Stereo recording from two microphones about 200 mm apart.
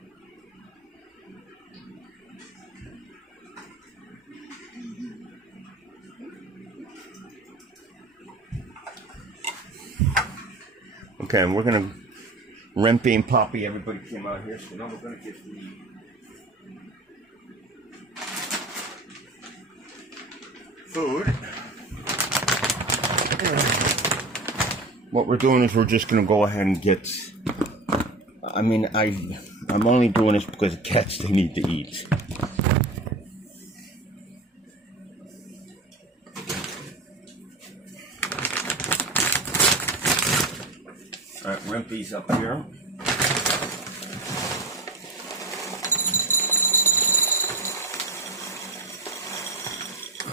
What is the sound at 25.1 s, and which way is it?
Speech, 35° right (ahead or behind).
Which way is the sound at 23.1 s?
45° right (ahead or behind).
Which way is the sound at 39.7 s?
10° left (ahead or behind).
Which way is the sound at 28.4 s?
30° left (ahead or behind).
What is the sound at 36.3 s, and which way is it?
Bird, centre (ahead or behind).